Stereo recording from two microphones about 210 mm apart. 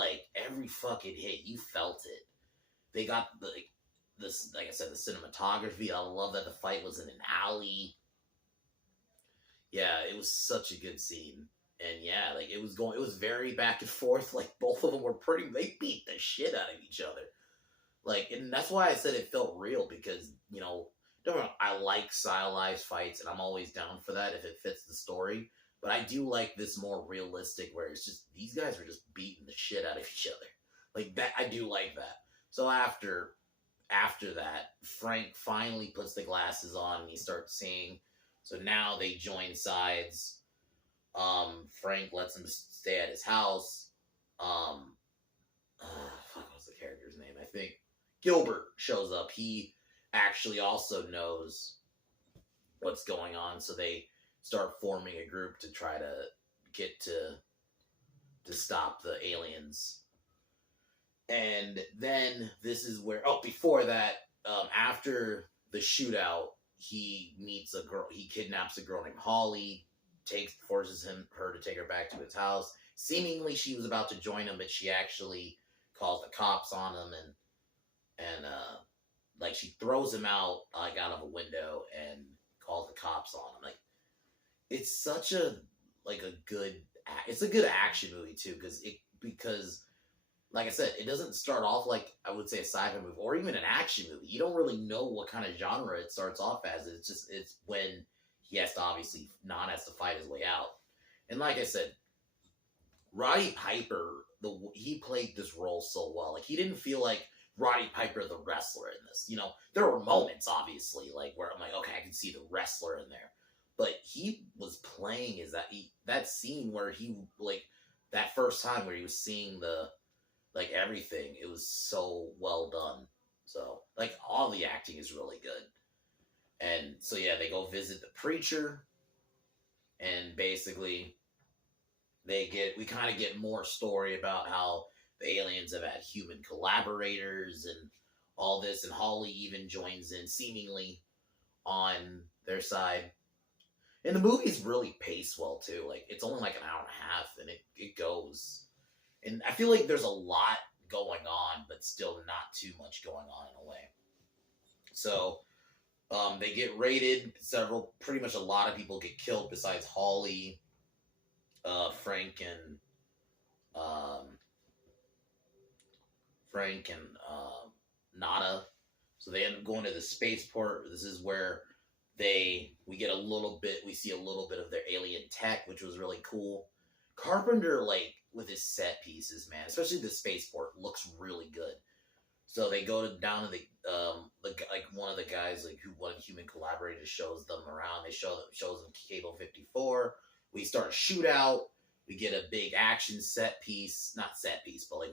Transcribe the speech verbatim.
like every fucking hit, you felt it. They got the, like, this, like I said, the cinematography. I love that the fight was in an alley. Yeah, it was such a good scene. And yeah, like it was going, it was very back and forth. Like both of them were pretty, they beat the shit out of each other. Like, and that's why I said it felt real, because, you know, don't know, I like stylized fights and I'm always down for that if it fits the story. But I do like this more realistic where it's just, these guys are just beating the shit out of each other. Like that, I do like that. So after, after that, Frank finally puts the glasses on and he starts seeing. So now they join sides. Um, Frank lets him stay at his house. Um, uh, what was the character's name? I think Gilbert shows up. He actually also knows what's going on, so they start forming a group to try to get to to stop the aliens. And then this is where, oh, before that, um, after the shootout, he meets a girl. He kidnaps a girl named Holly. Takes forces him her to take her back to his house. Seemingly she was about to join him, but she actually calls the cops on him and and uh like she throws him out like out of a window and calls the cops on him. Like it's such a like a good it's a good action movie too, because it because like I said, it doesn't start off like I would say a sci-fi movie or even an action movie. You don't really know what kind of genre it starts off as. It's just it's when he has to obviously, Nan has to fight his way out. And like I said, Roddy Piper, the he played this role so well. Like, he didn't feel like Roddy Piper, the wrestler in this. You know, there were moments, obviously, like, where I'm like, okay, I can see the wrestler in there. But he was playing as that, he, that scene where he, like, that first time where he was seeing the, like, everything, it was so well done. So, like, all the acting is really good. And so, yeah, they go visit the preacher, and basically they get, we kind of get more story about how the aliens have had human collaborators and all this, and Holly even joins in seemingly on their side. And the movie's really paced well, too. Like, it's only like an hour and a half, and it, it goes. And I feel like there's a lot going on, but still not too much going on in a way. So... Um, they get raided. Several, pretty much a lot of people get killed besides Holly, uh, Frank, and um, Frank and uh, Nada. So they end up going to the spaceport. This is where they we get a little bit. We see a little bit of their alien tech, which was really cool. Carpenter, like with his set pieces, man, especially the spaceport, looks really good. So they go to, down to the, um, the, like, one of the guys, like, who, one human collaborator shows them around. They show them, shows them Cable fifty-four. We start a shootout. We get a big action set piece. Not set piece, but, like,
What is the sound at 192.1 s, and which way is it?
Speech, 10° left (ahead or behind).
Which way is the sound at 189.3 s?
10° left (ahead or behind).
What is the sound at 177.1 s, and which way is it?
Speech, 10° left (ahead or behind).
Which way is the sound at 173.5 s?
10° left (ahead or behind).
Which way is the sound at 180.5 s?
10° left (ahead or behind).